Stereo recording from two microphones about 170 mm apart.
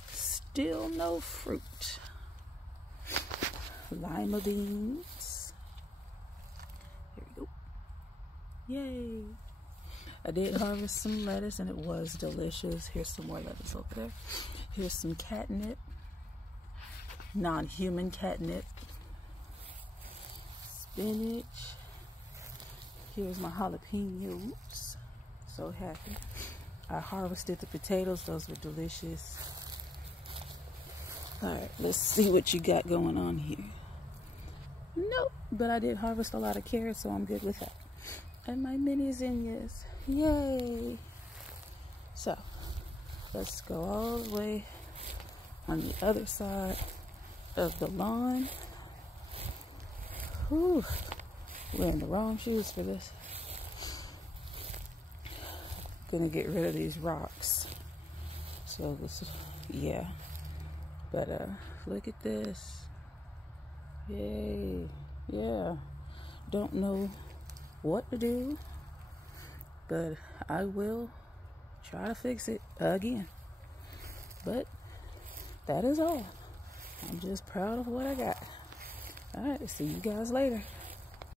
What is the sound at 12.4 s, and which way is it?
Speech, 35° left (ahead or behind).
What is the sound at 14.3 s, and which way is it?
Speech, 30° left (ahead or behind).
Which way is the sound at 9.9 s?
35° left (ahead or behind).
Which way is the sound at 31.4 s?
25° left (ahead or behind).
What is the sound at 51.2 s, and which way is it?
Snake, 45° right (ahead or behind).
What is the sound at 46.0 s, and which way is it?
Speech, 30° left (ahead or behind).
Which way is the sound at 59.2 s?
40° left (ahead or behind).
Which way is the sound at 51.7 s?
30° left (ahead or behind).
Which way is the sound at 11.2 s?
10° left (ahead or behind).